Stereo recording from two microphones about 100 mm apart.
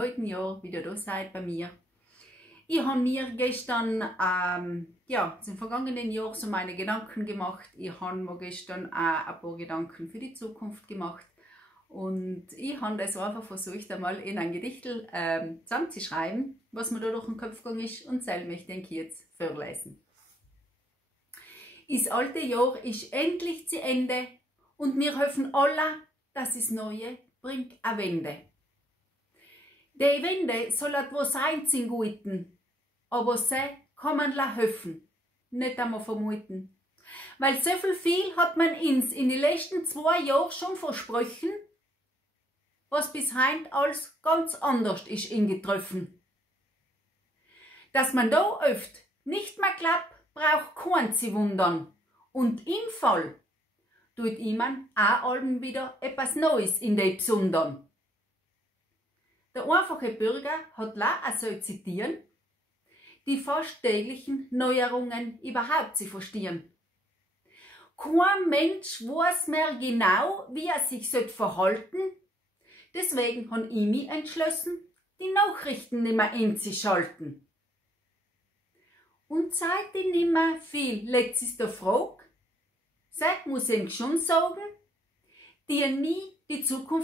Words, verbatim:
heutigen Jahr wieder da seid bei mir. Ich habe mir gestern, ähm, ja, im vergangenen Jahr so meine Gedanken gemacht. Ich habe mir gestern auch ein paar Gedanken für die Zukunft gemacht. Und ich habe das einfach versucht, einmal in ein Gedichtel ähm, zusammenzuschreiben, was mir da durch den Kopf gegangen ist, und das möchte ich jetzt vorlesen. Das alte Jahr ist endlich zu Ende und wir hoffen alle, dass das Neue bringt eine Wende. Die Wende soll etwas sein zum Guten, aber sie kann man la hoffen, nicht einmal vermuten. Weil so viel viel hat man uns in den letzten zwei Jahren schon versprochen, was bis heint als ganz anders ist eingetroffen. Dass man da oft nicht mehr klappt, braucht kein zu wundern. Und im Fall tut jemand auch allem wieder etwas Neues in die Besonderen. Der einfache Bürger hat la also zitieren, die fast täglichen Neuerungen überhaupt zu verstehen. Kein Mensch weiß mehr genau, wie er sich verhalten sollte. Deswegen habe ich mich entschlossen, die Nachrichten nicht mehr einzuschalten. Und seit ich nicht mehr viel letzter Frage, seit muss ich schon sagen, die nie die Zukunft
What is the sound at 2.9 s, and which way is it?
Speech, 20° left (ahead or behind).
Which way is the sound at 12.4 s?
15° left (ahead or behind).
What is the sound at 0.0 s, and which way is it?
Speech, 15° left (ahead or behind).